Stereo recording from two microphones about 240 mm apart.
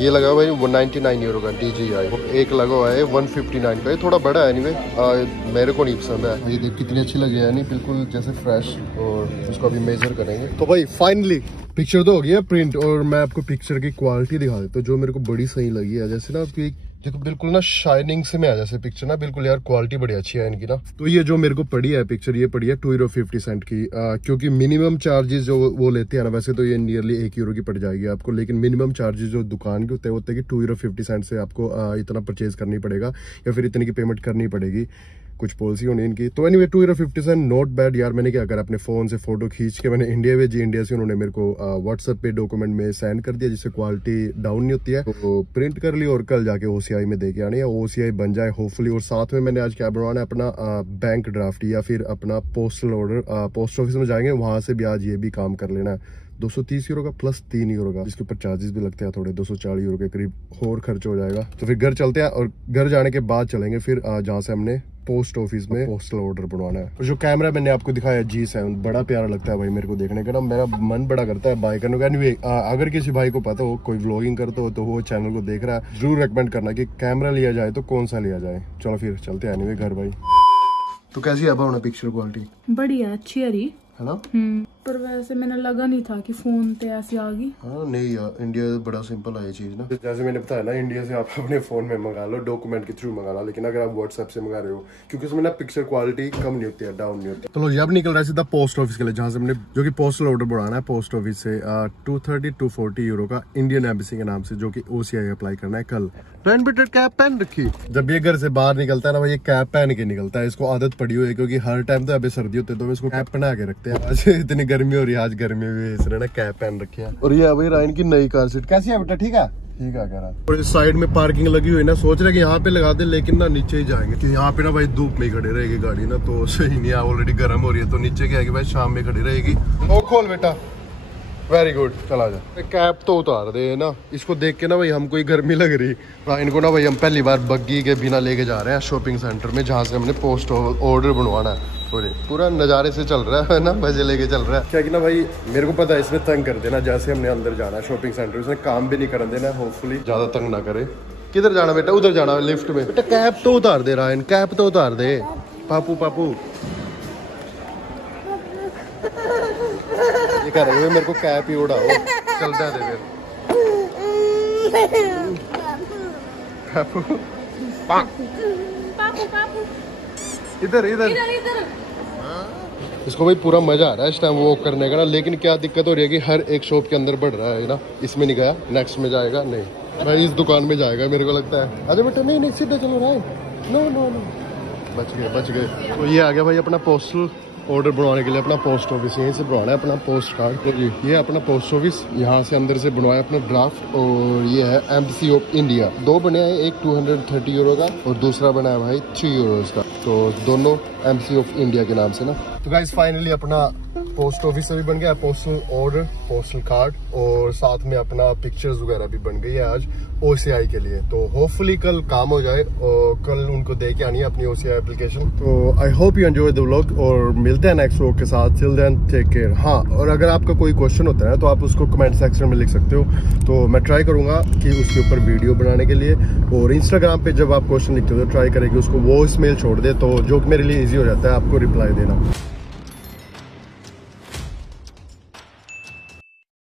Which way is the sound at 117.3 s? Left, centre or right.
Left.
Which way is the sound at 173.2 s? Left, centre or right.
Centre.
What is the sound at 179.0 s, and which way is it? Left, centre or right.
A man's voice, left.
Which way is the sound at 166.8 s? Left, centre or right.
Centre.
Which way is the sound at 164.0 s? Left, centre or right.
Centre.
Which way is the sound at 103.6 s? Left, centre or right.
Right.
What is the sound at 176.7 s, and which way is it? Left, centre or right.
A man's voice, left.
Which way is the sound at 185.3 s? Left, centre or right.
Centre.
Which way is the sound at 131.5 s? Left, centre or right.
Centre.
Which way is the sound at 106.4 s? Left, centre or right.
Centre.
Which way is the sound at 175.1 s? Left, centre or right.
Centre.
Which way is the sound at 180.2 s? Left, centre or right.
Centre.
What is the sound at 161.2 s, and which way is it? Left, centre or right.
A man's voice, centre.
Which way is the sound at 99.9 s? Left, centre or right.
Right.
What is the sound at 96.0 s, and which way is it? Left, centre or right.
Speech, centre.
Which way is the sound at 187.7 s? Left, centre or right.
Centre.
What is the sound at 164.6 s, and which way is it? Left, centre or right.
Speech, centre.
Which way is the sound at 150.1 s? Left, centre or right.
Centre.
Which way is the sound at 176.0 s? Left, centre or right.
Centre.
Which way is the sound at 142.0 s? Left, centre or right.
Centre.